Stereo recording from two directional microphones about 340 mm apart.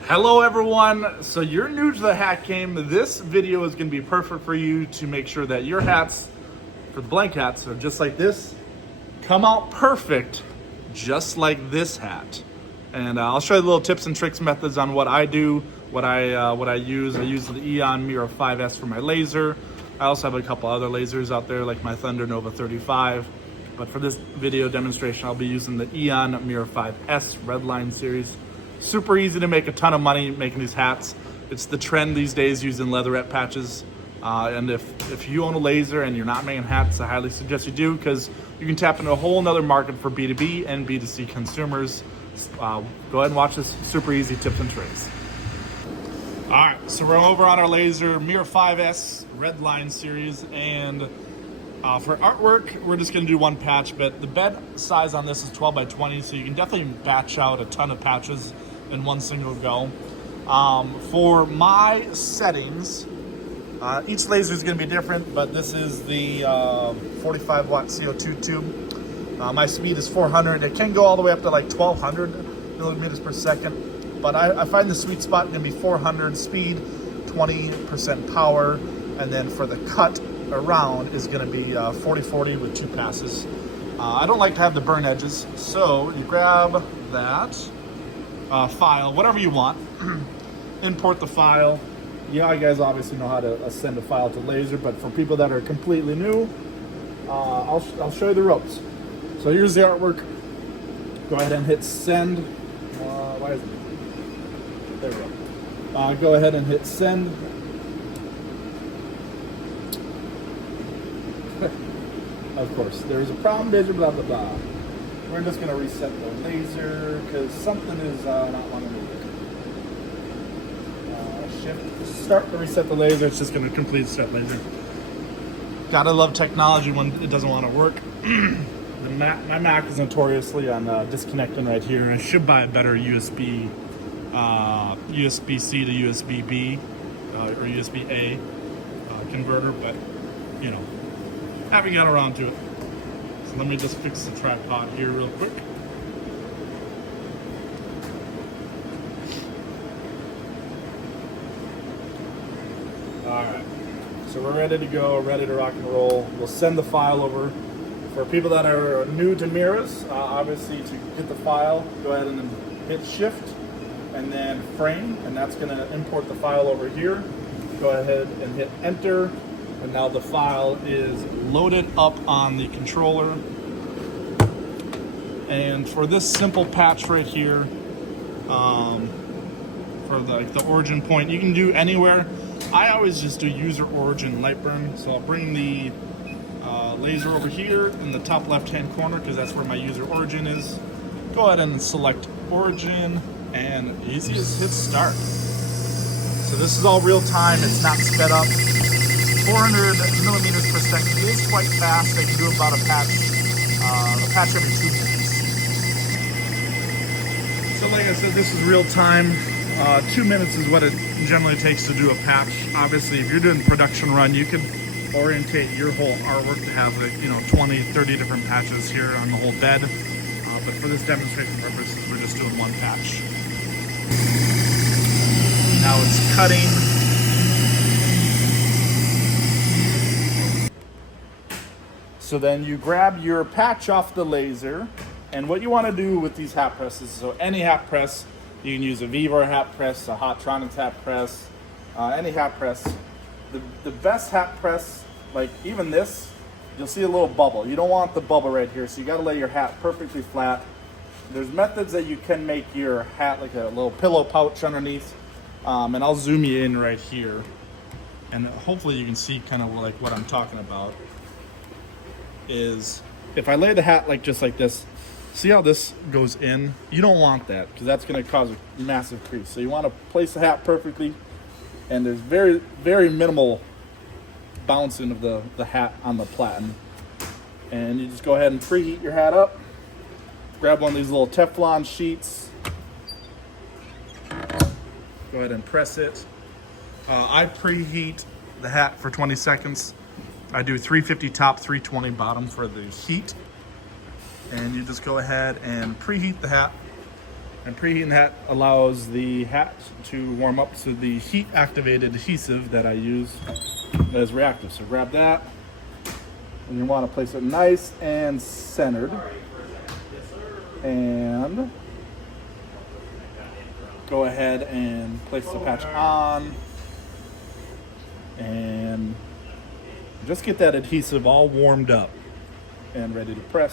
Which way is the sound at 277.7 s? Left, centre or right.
Left.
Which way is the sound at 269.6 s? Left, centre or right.
Centre.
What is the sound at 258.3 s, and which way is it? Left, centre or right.
A man's voice, left.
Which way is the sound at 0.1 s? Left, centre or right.
Centre.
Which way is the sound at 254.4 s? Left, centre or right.
Centre.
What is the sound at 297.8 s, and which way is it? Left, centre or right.
Speech, left.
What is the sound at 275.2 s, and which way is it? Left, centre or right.
A man's voice, left.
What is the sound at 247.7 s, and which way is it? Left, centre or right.
A man's voice, centre.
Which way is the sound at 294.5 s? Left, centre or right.
Centre.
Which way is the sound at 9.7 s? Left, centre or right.
Centre.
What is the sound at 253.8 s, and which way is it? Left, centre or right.
A man's voice, centre.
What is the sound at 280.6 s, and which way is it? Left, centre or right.
Speech, left.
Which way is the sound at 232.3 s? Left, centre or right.
Centre.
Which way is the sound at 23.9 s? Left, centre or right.
Centre.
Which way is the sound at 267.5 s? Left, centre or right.
Left.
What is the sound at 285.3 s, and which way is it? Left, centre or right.
Speech, left.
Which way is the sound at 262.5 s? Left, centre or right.
Centre.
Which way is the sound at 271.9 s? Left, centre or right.
Centre.